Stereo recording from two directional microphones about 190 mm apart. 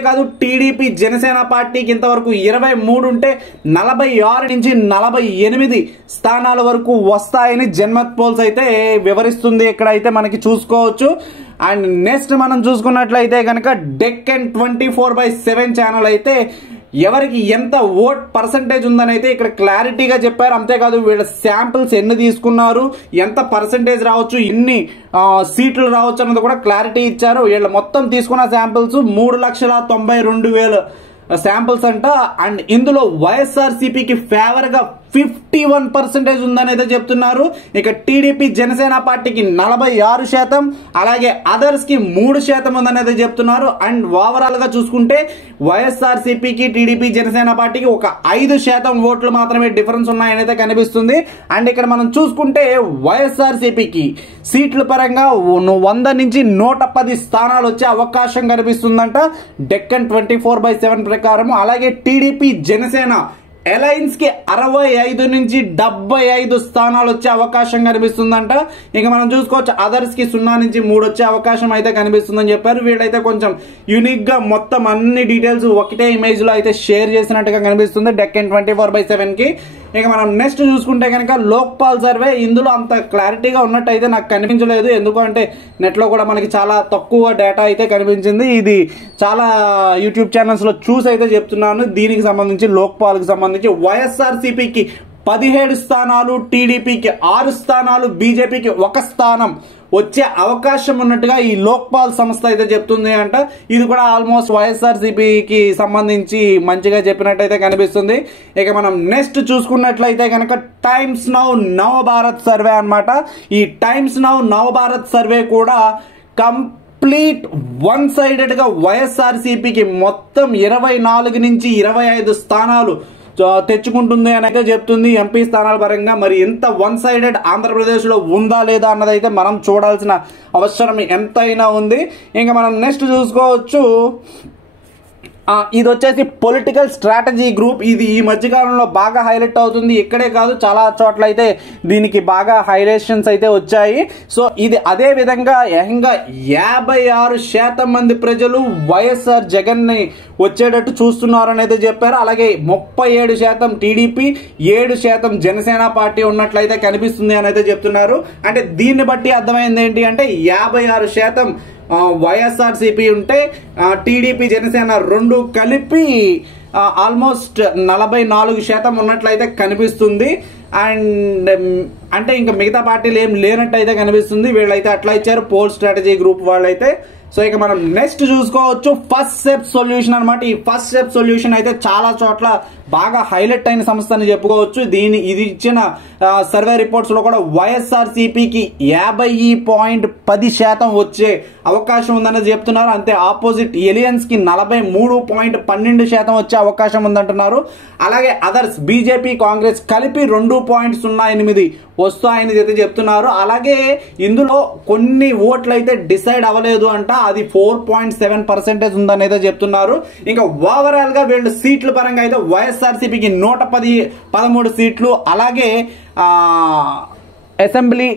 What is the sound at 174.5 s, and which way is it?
Speech, 40° right (ahead or behind).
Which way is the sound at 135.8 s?
5° right (ahead or behind).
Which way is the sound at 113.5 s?
30° right (ahead or behind).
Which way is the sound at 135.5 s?
25° right (ahead or behind).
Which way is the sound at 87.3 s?
35° right (ahead or behind).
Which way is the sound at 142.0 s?
15° right (ahead or behind).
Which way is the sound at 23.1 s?
40° right (ahead or behind).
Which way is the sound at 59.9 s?
30° right (ahead or behind).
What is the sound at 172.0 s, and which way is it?
Speech, 40° right (ahead or behind).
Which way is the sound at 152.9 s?
30° right (ahead or behind).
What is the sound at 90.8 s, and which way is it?
Speech, 15° right (ahead or behind).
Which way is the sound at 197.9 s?
45° right (ahead or behind).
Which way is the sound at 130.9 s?
30° right (ahead or behind).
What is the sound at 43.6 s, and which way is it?
A man's voice, 35° right (ahead or behind).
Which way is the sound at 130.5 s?
30° right (ahead or behind).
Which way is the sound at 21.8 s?
25° right (ahead or behind).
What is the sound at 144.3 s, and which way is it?
Speech, 25° right (ahead or behind).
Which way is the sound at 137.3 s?
20° right (ahead or behind).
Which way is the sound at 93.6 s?
40° right (ahead or behind).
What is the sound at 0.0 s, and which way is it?
Speech, 35° right (ahead or behind).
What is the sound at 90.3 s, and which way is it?
Speech, 5° right (ahead or behind).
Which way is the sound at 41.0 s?
35° right (ahead or behind).